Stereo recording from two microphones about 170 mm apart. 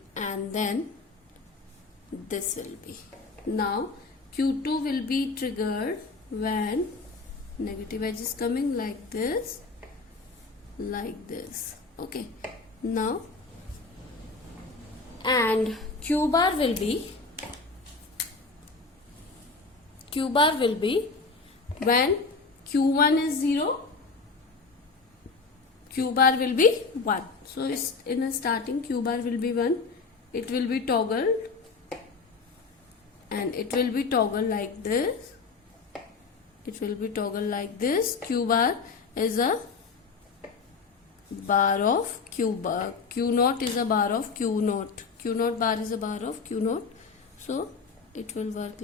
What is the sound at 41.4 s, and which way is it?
A woman's voice, 50° left (ahead or behind).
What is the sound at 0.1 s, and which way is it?
A woman's voice, 45° left (ahead or behind).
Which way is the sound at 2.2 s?
45° left (ahead or behind).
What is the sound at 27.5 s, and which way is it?
A woman's voice, 65° left (ahead or behind).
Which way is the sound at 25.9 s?
60° left (ahead or behind).